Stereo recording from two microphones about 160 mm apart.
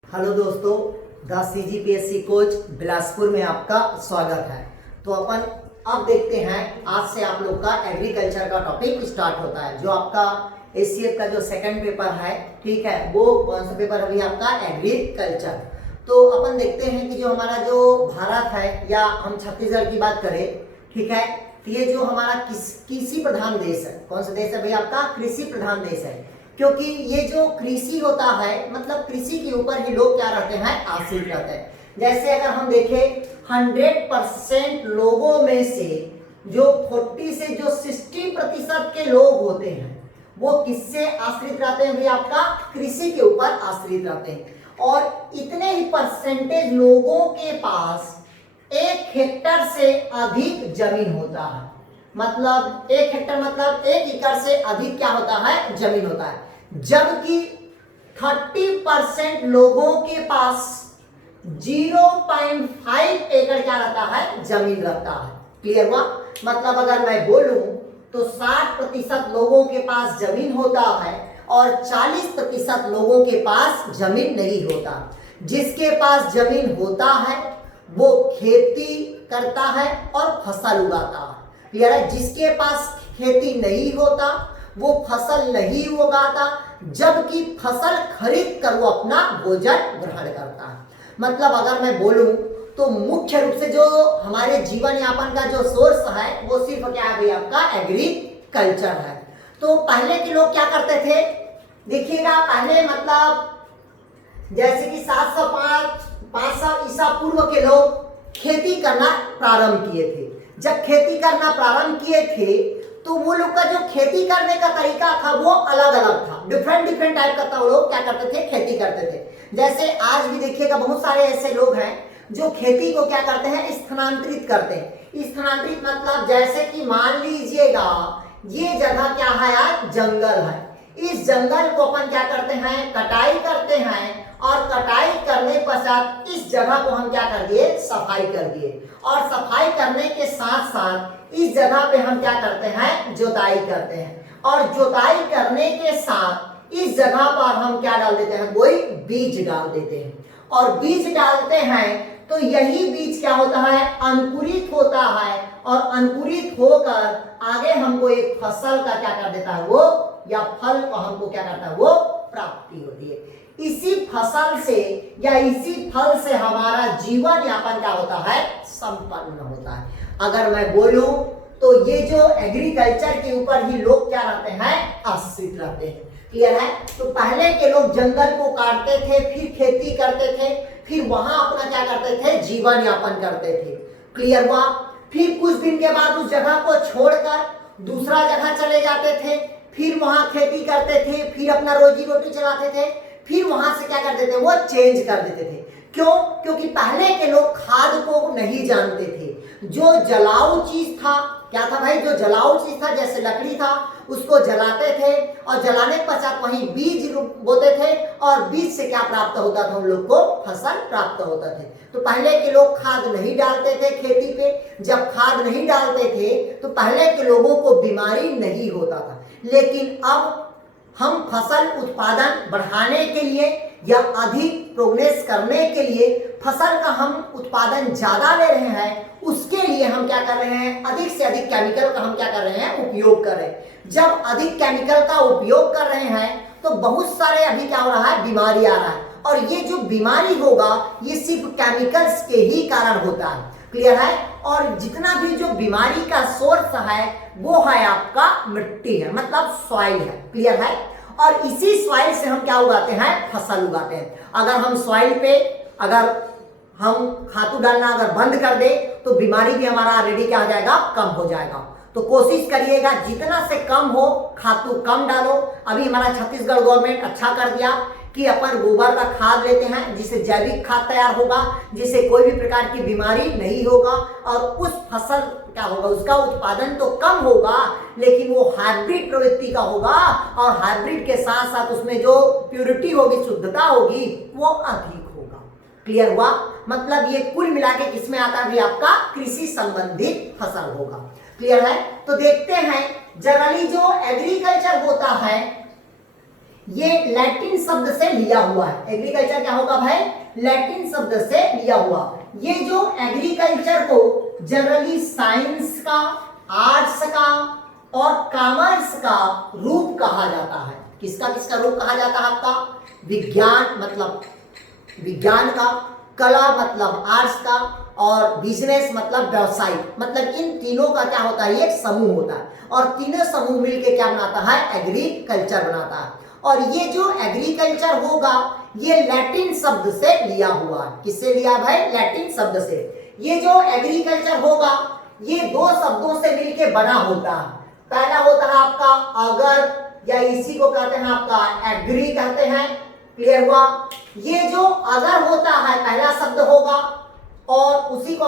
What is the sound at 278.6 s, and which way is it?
A woman's voice, 15° right (ahead or behind).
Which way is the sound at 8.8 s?
20° right (ahead or behind).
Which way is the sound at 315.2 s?
20° right (ahead or behind).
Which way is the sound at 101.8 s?
10° right (ahead or behind).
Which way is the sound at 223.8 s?
15° right (ahead or behind).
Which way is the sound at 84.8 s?
25° right (ahead or behind).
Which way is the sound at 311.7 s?
25° right (ahead or behind).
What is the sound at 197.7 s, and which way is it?
A woman's voice, 20° right (ahead or behind).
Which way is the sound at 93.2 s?
30° right (ahead or behind).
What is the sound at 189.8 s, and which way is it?
A woman's voice, 20° right (ahead or behind).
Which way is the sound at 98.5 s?
30° right (ahead or behind).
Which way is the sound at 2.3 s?
10° right (ahead or behind).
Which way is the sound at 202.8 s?
20° right (ahead or behind).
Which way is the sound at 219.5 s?
20° right (ahead or behind).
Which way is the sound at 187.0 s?
30° right (ahead or behind).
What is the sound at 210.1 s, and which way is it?
A woman's voice, 25° right (ahead or behind).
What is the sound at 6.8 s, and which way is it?
Speech, 25° right (ahead or behind).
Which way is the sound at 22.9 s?
25° right (ahead or behind).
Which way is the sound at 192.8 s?
20° right (ahead or behind).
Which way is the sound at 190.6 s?
15° right (ahead or behind).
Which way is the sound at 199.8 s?
30° right (ahead or behind).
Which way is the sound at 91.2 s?
25° right (ahead or behind).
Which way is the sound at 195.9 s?
15° right (ahead or behind).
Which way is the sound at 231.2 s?
25° right (ahead or behind).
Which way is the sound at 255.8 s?
10° right (ahead or behind).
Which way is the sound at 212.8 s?
20° right (ahead or behind).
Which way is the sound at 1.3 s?
20° right (ahead or behind).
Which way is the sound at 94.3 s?
25° right (ahead or behind).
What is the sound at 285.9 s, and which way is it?
A woman's voice, 15° right (ahead or behind).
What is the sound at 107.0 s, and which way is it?
A woman's voice, 25° right (ahead or behind).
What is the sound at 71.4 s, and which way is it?
A woman's voice, 20° right (ahead or behind).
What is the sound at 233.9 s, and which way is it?
A woman's voice, 25° right (ahead or behind).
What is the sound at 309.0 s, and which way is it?
A woman's voice, 15° right (ahead or behind).